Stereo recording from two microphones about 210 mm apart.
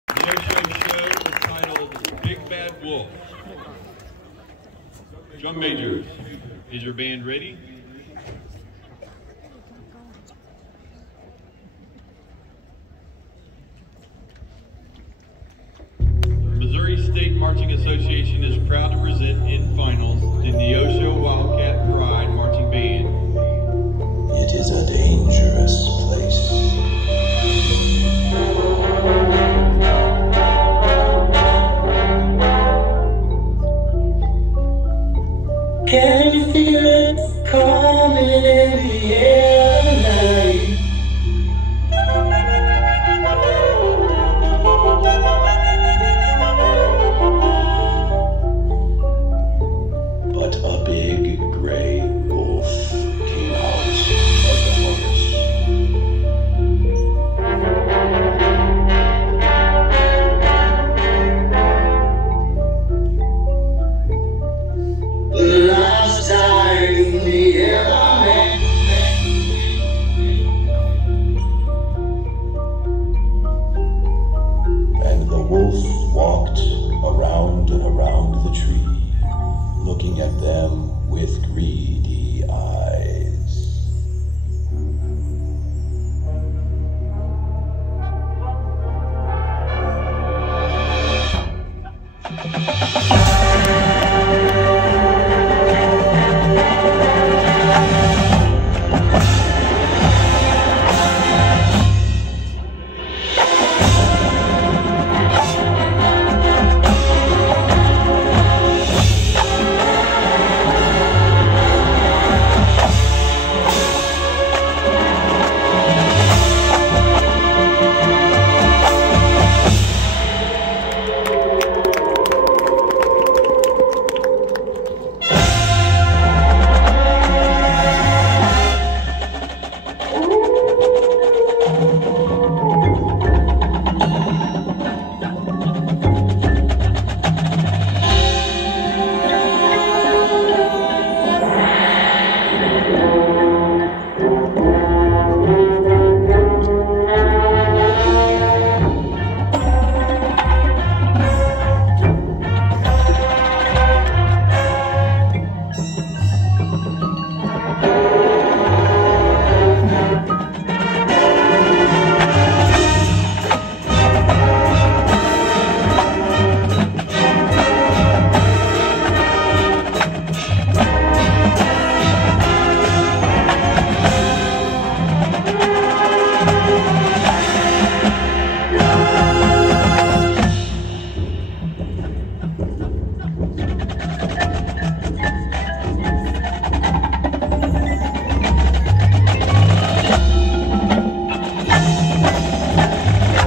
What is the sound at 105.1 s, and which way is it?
Music, 20° right (ahead or behind).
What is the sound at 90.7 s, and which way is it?
Music, 5° left (ahead or behind).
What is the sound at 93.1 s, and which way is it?
Music, 15° right (ahead or behind).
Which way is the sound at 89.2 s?
15° right (ahead or behind).